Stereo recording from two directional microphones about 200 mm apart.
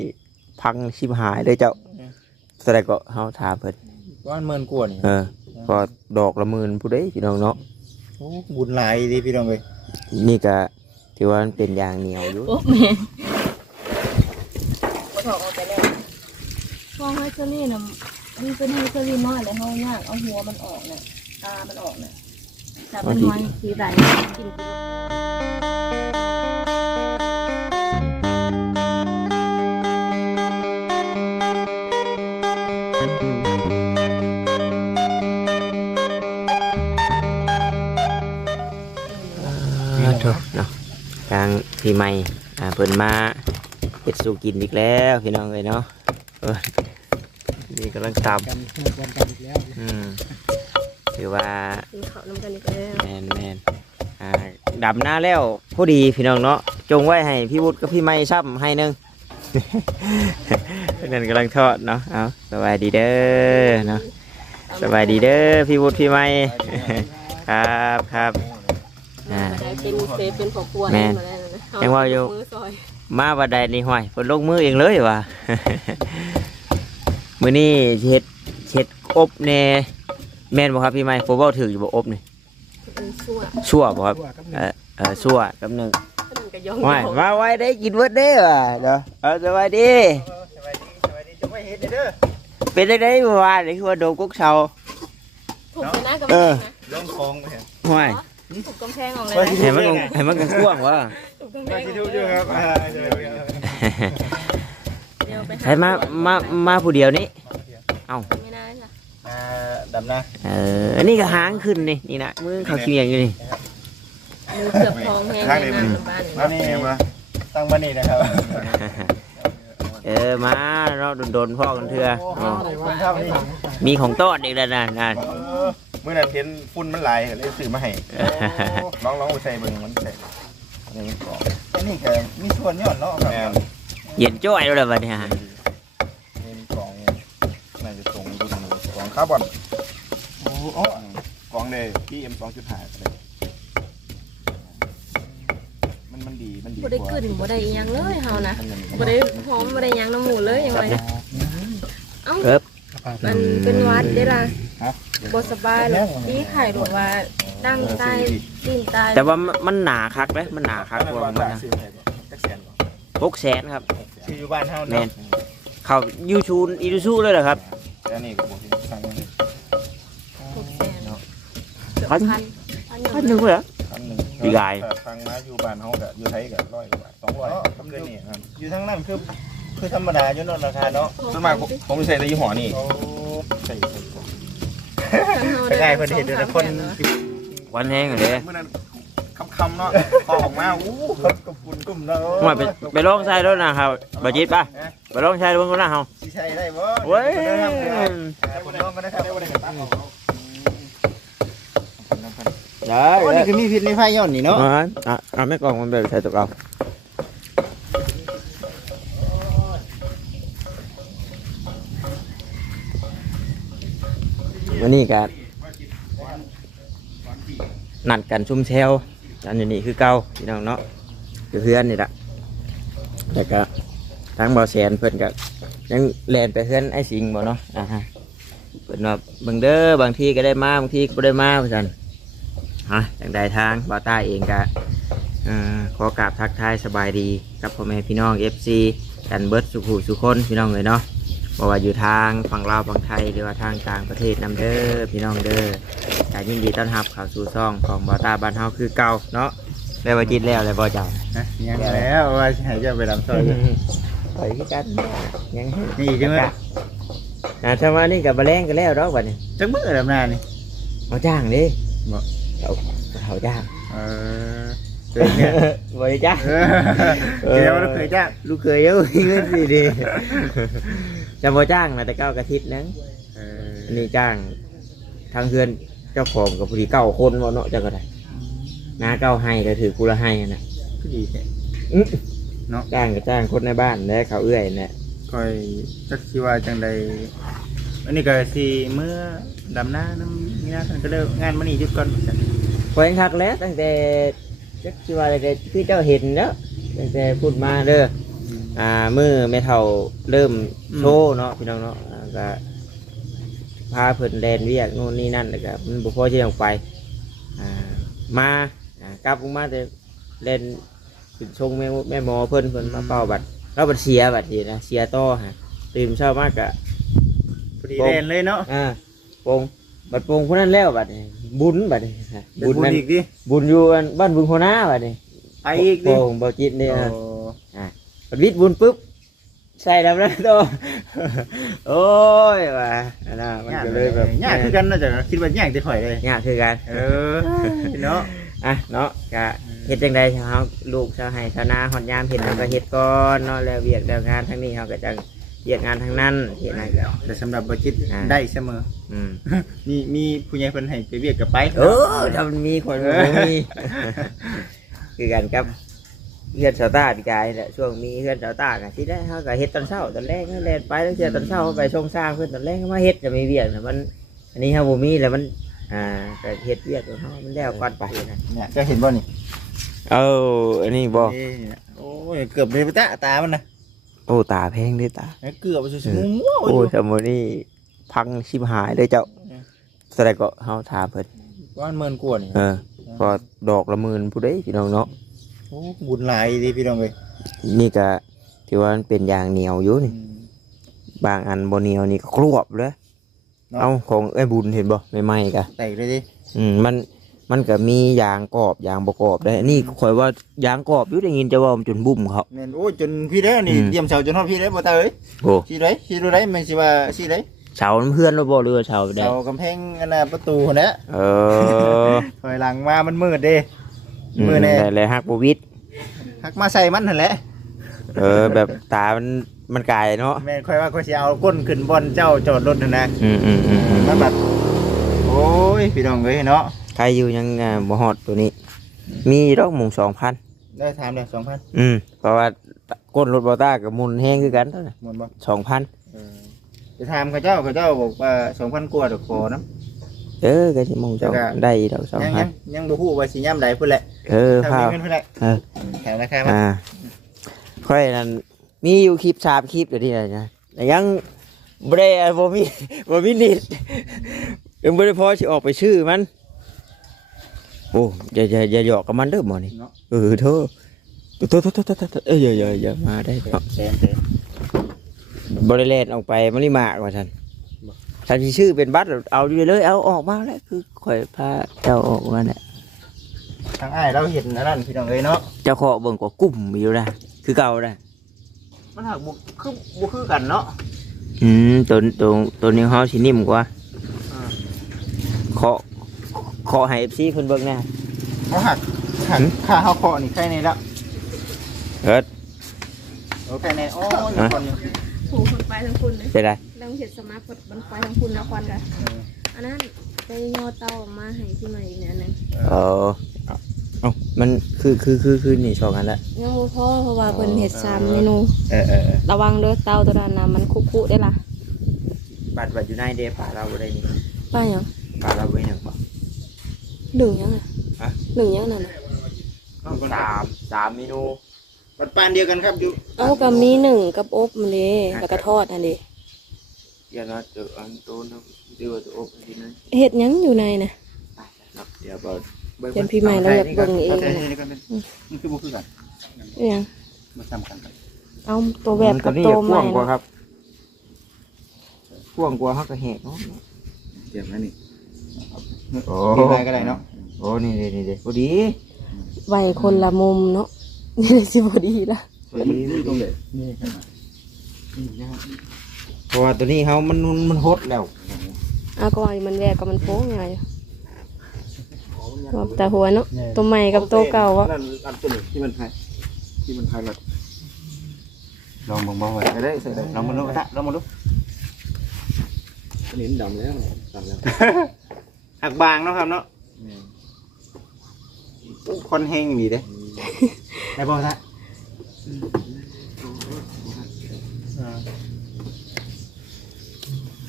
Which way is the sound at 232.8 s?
5° right (ahead or behind).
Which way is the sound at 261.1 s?
15° left (ahead or behind).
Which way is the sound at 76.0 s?
Centre (ahead or behind).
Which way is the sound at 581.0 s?
25° left (ahead or behind).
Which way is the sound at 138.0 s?
55° right (ahead or behind).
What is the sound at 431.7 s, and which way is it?
Speech, 10° right (ahead or behind).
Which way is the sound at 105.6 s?
10° left (ahead or behind).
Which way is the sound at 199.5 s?
60° right (ahead or behind).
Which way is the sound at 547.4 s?
5° right (ahead or behind).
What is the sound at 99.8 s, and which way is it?
A man's voice, 40° left (ahead or behind).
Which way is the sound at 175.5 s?
60° right (ahead or behind).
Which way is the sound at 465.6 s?
25° right (ahead or behind).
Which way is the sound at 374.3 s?
15° right (ahead or behind).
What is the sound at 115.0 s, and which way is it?
Speech, 60° right (ahead or behind).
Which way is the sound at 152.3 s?
55° right (ahead or behind).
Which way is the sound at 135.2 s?
55° right (ahead or behind).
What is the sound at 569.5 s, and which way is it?
Speech, 15° right (ahead or behind).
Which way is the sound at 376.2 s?
35° right (ahead or behind).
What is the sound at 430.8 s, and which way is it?
Speech, 45° right (ahead or behind).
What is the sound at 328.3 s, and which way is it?
Speech, 20° left (ahead or behind).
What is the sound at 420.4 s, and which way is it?
Speech, 10° right (ahead or behind).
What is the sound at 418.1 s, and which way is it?
Speech, centre (ahead or behind).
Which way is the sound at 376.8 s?
10° right (ahead or behind).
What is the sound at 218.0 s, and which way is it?
Speech, 5° left (ahead or behind).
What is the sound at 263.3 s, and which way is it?
Speech, 15° left (ahead or behind).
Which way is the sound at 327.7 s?
20° left (ahead or behind).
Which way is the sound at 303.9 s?
15° left (ahead or behind).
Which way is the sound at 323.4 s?
20° left (ahead or behind).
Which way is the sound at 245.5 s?
40° right (ahead or behind).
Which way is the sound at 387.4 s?
20° right (ahead or behind).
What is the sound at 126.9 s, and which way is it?
Speech, 5° right (ahead or behind).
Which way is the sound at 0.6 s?
Centre (ahead or behind).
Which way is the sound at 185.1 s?
5° left (ahead or behind).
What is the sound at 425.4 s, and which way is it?
Speech, 5° right (ahead or behind).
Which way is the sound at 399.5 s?
15° right (ahead or behind).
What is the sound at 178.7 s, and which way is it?
Speech, 20° left (ahead or behind).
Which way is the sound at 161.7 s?
60° right (ahead or behind).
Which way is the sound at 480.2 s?
Centre (ahead or behind).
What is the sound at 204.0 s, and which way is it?
Speech, 20° right (ahead or behind).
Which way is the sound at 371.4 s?
45° right (ahead or behind).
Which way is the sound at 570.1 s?
10° left (ahead or behind).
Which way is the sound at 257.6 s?
15° left (ahead or behind).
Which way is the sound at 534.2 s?
45° left (ahead or behind).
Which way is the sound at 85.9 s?
15° left (ahead or behind).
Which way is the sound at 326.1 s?
15° left (ahead or behind).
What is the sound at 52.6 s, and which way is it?
Music, 10° left (ahead or behind).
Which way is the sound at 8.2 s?
25° right (ahead or behind).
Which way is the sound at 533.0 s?
35° right (ahead or behind).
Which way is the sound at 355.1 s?
15° left (ahead or behind).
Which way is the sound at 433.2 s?
20° right (ahead or behind).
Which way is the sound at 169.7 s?
60° right (ahead or behind).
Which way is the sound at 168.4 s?
60° right (ahead or behind).